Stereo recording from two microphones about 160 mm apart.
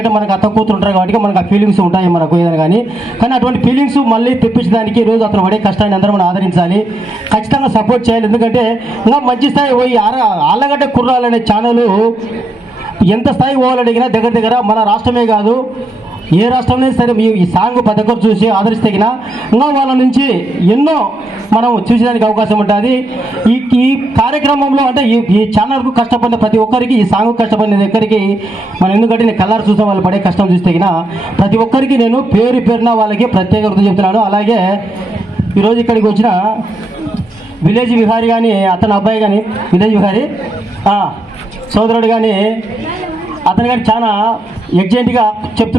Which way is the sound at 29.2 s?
25° right (ahead or behind).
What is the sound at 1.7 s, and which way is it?
A man's voice, 20° right (ahead or behind).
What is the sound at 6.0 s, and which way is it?
A man's voice, 30° right (ahead or behind).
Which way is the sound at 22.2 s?
35° right (ahead or behind).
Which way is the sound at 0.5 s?
5° right (ahead or behind).